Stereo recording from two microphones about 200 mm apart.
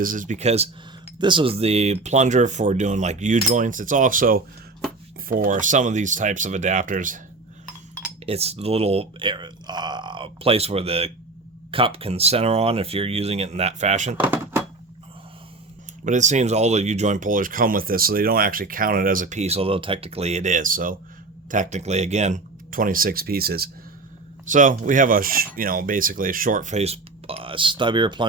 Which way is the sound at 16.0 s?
40° right (ahead or behind).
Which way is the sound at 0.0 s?
40° right (ahead or behind).